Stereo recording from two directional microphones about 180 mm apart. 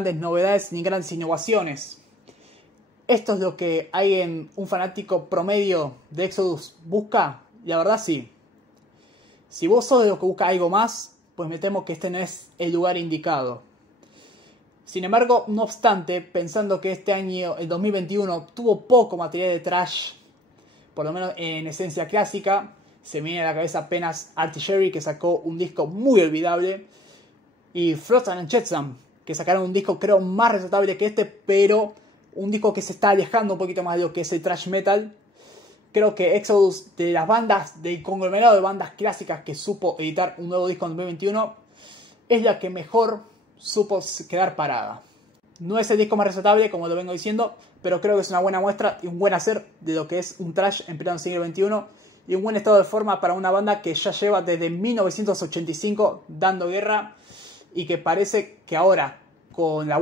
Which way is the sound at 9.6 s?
25° right (ahead or behind).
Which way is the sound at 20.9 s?
25° right (ahead or behind).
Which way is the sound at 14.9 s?
25° right (ahead or behind).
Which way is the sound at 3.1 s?
20° right (ahead or behind).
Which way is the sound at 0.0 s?
15° right (ahead or behind).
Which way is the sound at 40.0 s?
30° right (ahead or behind).